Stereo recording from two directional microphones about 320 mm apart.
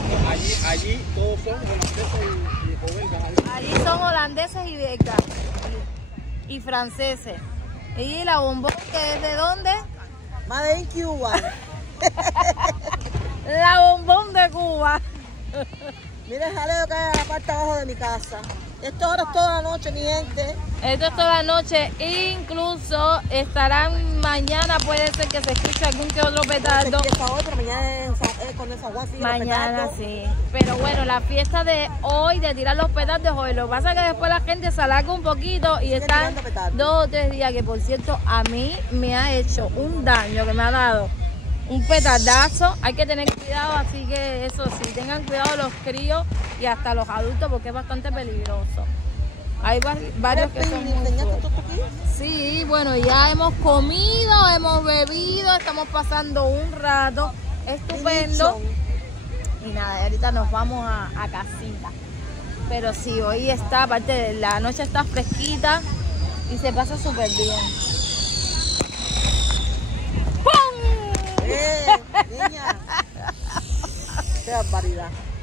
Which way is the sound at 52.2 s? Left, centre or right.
Centre.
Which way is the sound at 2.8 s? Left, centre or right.
Right.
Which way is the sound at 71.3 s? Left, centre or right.
Centre.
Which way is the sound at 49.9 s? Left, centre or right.
Centre.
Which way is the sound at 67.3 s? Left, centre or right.
Centre.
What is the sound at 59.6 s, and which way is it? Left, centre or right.
Speech, centre.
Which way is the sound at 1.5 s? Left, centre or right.
Right.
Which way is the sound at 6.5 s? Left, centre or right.
Centre.